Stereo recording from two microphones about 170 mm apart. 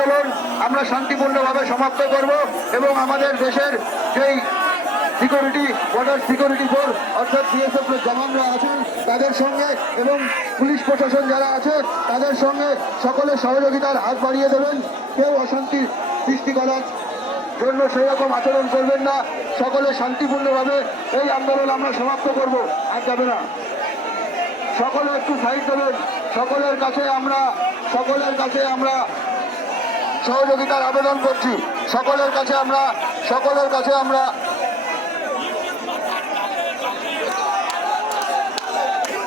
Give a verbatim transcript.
আমরা শান্তিপূর্ণভাবে সমাপ্ত করব এবং আমাদের দেশের যেই সিকিউরিটি বর্ডার সিকিউরিটি ফোর্স অর্থাৎ বিএসএফ জওয়ানরা আছেন তাদের সঙ্গে এবং পুলিশ প্রশাসন যারা আছে তাদের সঙ্গে সকলের সহযোগিতার হাত বাড়িয়ে দেবেন। কেউ অশান্তি সৃষ্টি করার জন্য সেই রকম আচরণ করবেন না। সকলে শান্তিপূর্ণভাবে এই আন্দোলন আমরা সমাপ্ত করব। আর যাবে না, সকলে একটু সাইড দেবেন। সকলের কাছে আমরা সকলের কাছে আমরা সহযোগিতার আবেদন করছি। সকলের কাছে আমরা সকলের কাছে আমরা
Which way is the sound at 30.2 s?
30° left (ahead or behind).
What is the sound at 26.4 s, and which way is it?
A man's voice, 35° left (ahead or behind).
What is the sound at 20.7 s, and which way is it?
A man's voice, 35° left (ahead or behind).